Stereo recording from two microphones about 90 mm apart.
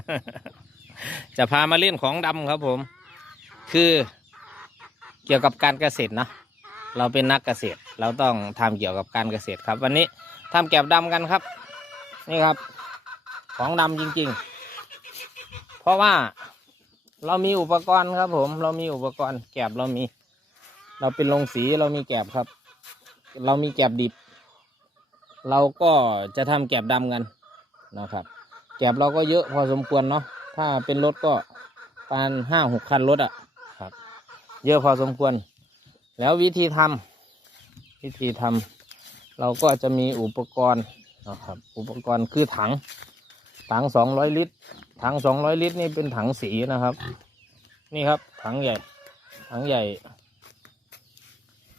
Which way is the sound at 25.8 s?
80° right.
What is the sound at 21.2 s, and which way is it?
Speech, 40° right (ahead or behind).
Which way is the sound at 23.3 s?
50° right (ahead or behind).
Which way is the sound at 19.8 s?
20° right (ahead or behind).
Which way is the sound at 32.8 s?
75° right (ahead or behind).